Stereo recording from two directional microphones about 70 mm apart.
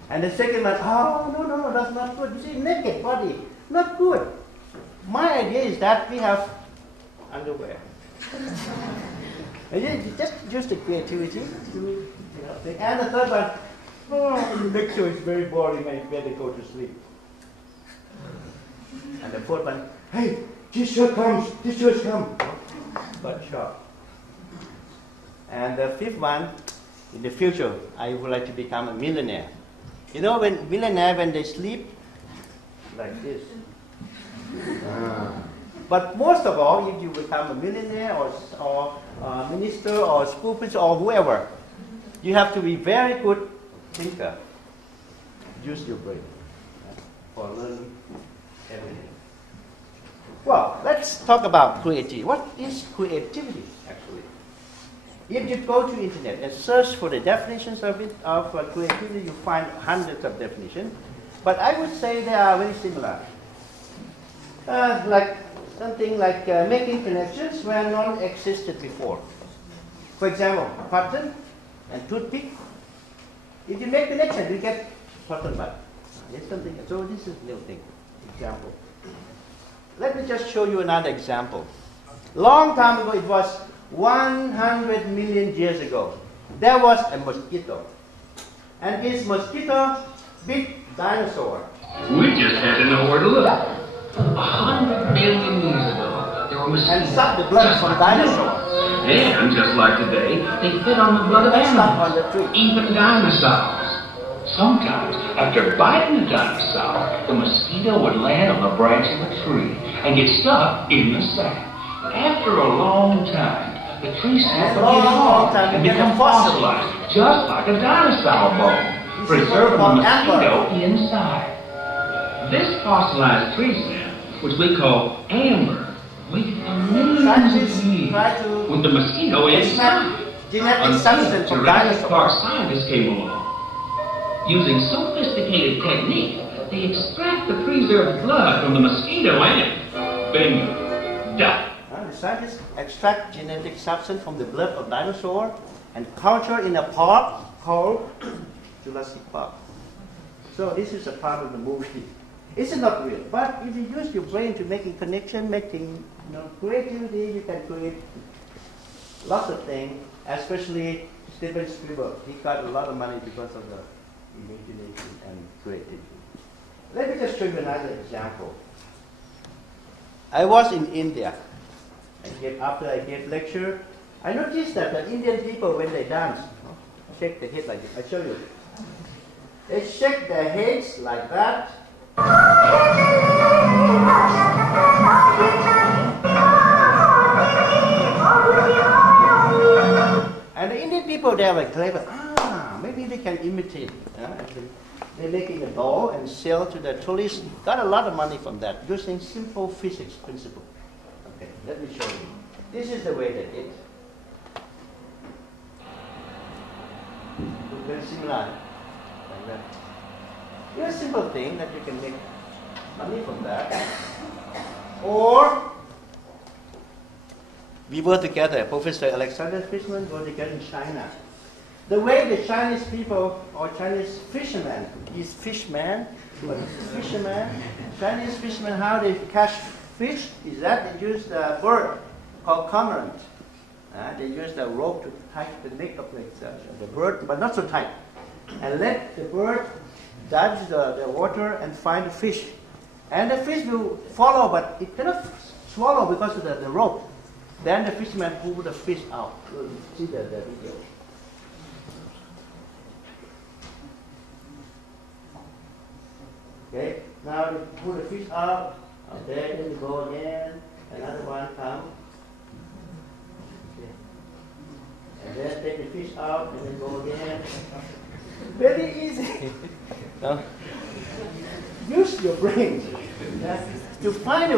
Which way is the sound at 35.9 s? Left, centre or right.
Left.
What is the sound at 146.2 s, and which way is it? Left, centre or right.
Speech, right.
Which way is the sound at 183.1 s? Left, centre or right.
Right.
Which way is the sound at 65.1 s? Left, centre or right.
Centre.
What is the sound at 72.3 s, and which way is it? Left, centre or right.
Speech, left.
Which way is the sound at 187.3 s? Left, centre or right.
Right.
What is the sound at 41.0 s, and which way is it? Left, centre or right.
A man's voice, centre.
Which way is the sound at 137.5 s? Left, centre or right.
Centre.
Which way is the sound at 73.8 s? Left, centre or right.
Left.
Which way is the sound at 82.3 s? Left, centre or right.
Centre.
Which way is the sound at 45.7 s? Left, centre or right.
Left.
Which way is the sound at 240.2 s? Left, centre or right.
Right.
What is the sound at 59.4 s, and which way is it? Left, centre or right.
Speech, right.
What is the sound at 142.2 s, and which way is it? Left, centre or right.
Speech, left.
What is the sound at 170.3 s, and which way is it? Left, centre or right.
A man's voice, centre.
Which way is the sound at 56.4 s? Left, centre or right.
Right.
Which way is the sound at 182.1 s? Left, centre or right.
Right.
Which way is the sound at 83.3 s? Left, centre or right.
Left.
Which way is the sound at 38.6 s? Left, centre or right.
Left.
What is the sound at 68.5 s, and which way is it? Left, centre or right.
A man's voice, left.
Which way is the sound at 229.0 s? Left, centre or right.
Right.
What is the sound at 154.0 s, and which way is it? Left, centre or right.
Speech, right.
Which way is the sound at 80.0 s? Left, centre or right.
Centre.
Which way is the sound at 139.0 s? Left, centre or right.
Centre.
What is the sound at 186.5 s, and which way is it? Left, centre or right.
Music, right.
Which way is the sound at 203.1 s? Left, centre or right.
Centre.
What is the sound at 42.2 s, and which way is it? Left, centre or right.
A man's voice, right.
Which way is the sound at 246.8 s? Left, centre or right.
Right.